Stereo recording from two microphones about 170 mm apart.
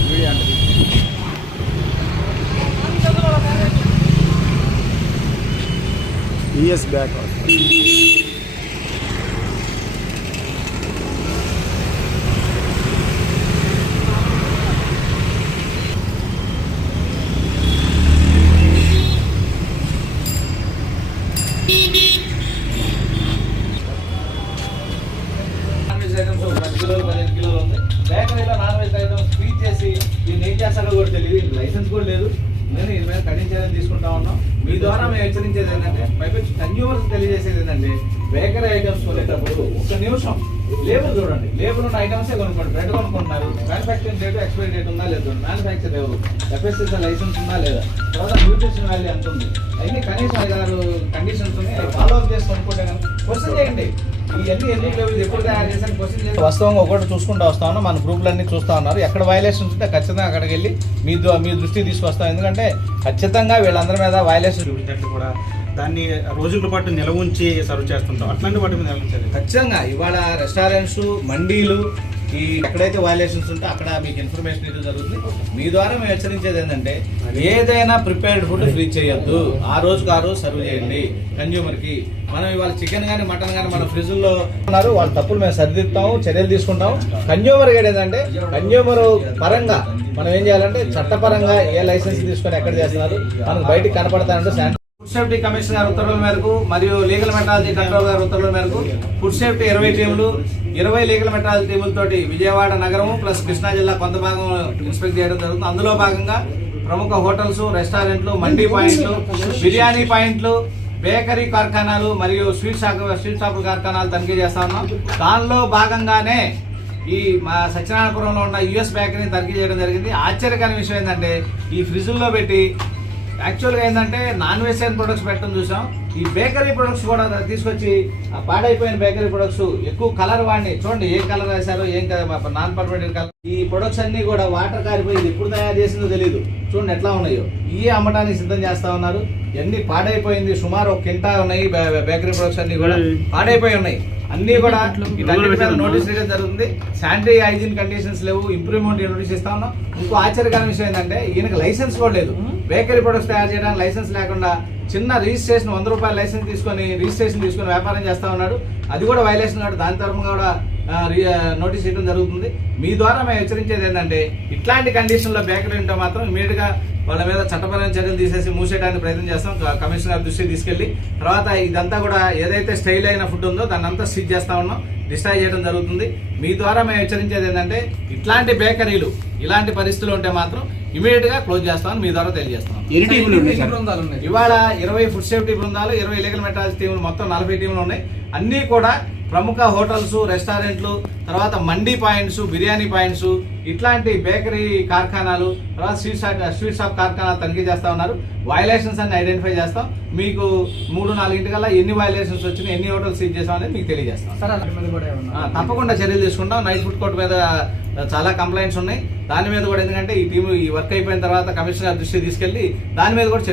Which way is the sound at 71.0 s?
45° left (ahead or behind).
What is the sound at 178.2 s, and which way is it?
Speech, centre (ahead or behind).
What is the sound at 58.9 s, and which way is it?
Speech, centre (ahead or behind).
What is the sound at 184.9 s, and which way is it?
Speech, 10° right (ahead or behind).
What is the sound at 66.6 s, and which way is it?
Speech, 5° left (ahead or behind).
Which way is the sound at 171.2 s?
10° right (ahead or behind).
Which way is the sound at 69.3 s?
60° left (ahead or behind).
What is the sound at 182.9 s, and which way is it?
A man's voice, 35° right (ahead or behind).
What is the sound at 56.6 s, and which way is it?
Speech, 5° left (ahead or behind).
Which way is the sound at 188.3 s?
10° right (ahead or behind).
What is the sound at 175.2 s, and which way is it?
Speech, 15° right (ahead or behind).